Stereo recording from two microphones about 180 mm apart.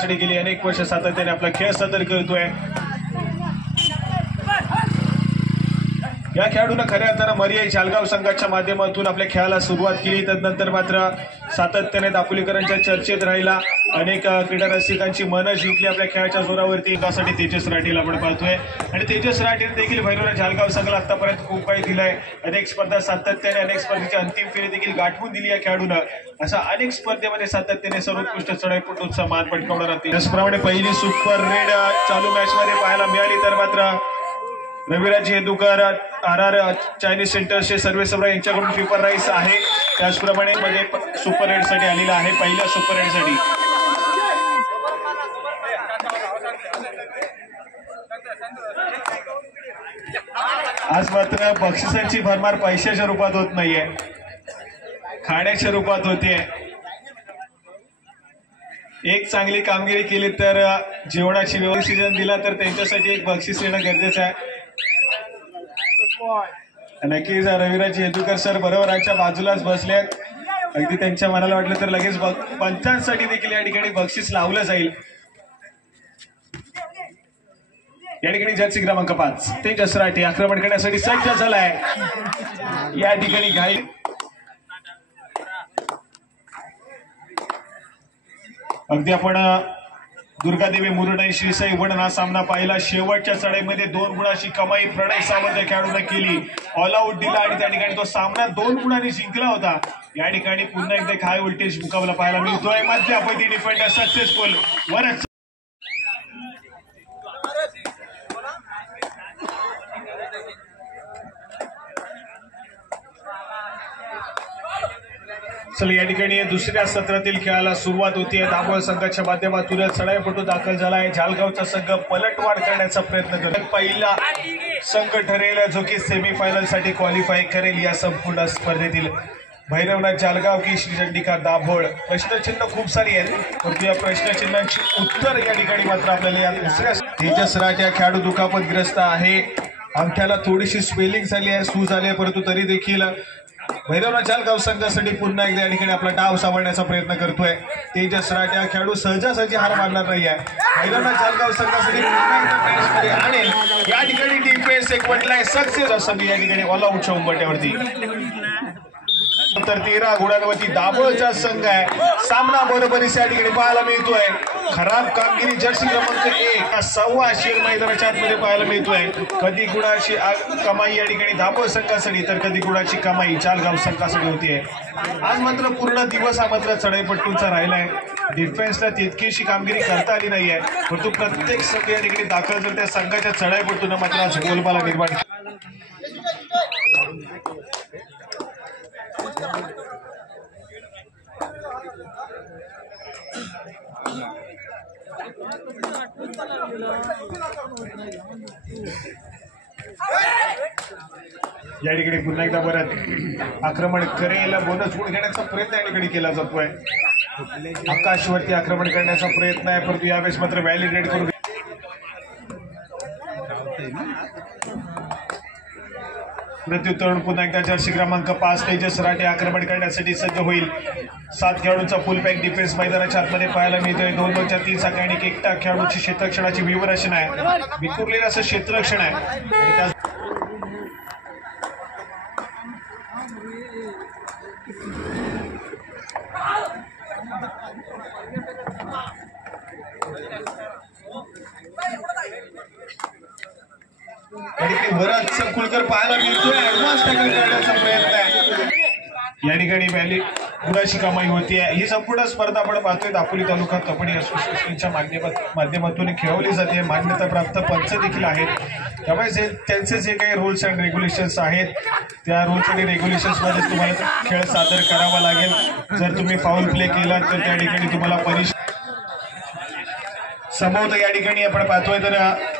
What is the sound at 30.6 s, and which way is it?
Speech, centre (ahead or behind).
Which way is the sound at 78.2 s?
10° left (ahead or behind).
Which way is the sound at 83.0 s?
10° left (ahead or behind).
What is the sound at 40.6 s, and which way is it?
Speech, 10° right (ahead or behind).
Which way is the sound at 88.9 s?
10° left (ahead or behind).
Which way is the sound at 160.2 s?
5° left (ahead or behind).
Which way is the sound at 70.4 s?
20° left (ahead or behind).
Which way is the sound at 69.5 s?
10° left (ahead or behind).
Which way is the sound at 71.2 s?
10° left (ahead or behind).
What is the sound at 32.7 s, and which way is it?
A man's voice, 10° left (ahead or behind).